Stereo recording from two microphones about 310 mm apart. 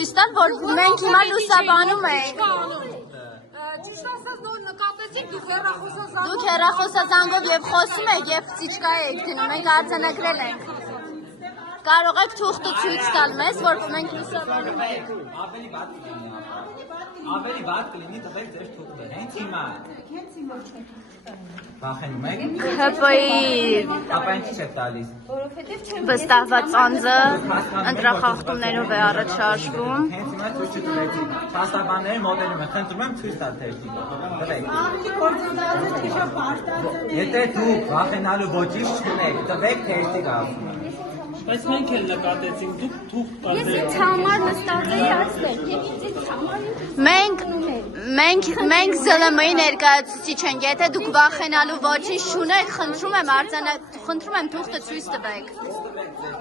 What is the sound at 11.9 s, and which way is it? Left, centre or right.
A woman's voice, centre.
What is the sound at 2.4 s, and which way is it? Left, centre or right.
Speech, centre.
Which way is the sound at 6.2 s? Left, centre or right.
Centre.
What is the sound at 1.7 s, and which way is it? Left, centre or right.
A woman's voice, centre.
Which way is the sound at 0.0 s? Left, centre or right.
Centre.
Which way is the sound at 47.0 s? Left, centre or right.
Centre.